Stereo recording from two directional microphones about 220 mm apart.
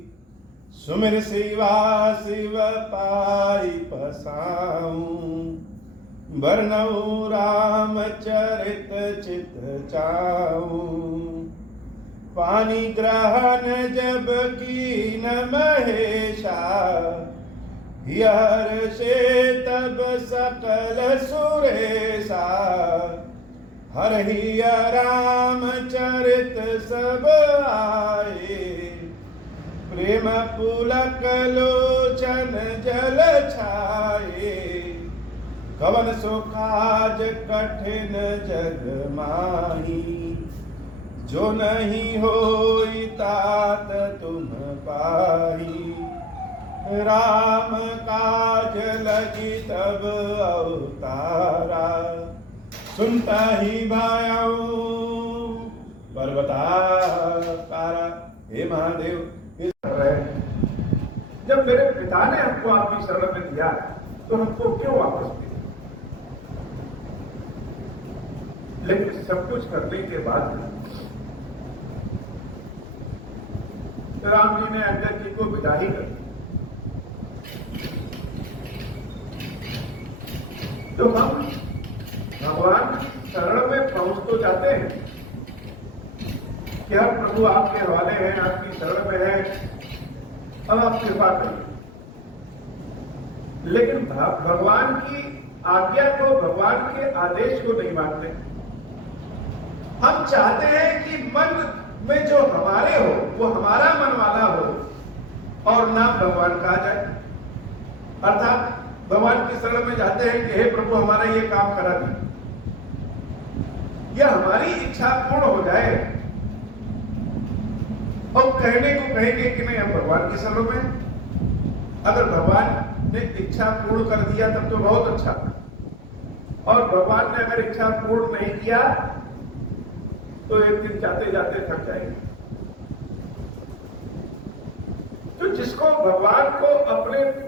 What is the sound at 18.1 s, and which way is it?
Mantra, 20° right (ahead or behind).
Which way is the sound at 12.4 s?
20° right (ahead or behind).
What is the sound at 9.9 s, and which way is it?
Mantra, 20° right (ahead or behind).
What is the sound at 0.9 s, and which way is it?
Mantra, 20° right (ahead or behind).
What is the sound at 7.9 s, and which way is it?
Mantra, 20° right (ahead or behind).